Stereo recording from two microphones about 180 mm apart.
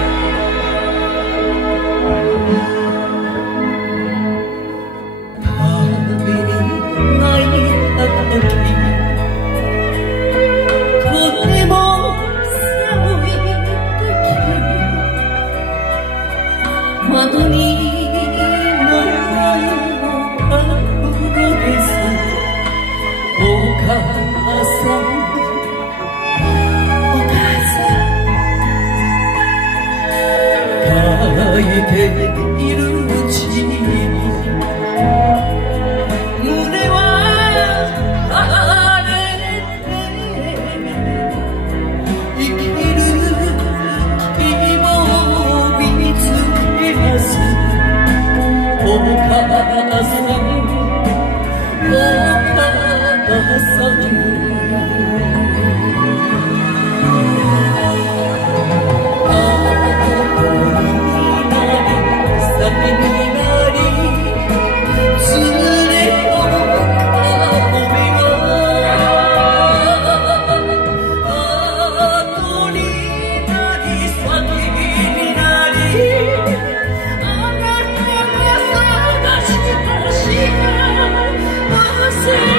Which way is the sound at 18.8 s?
30° right (ahead or behind).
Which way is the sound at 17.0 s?
30° right (ahead or behind).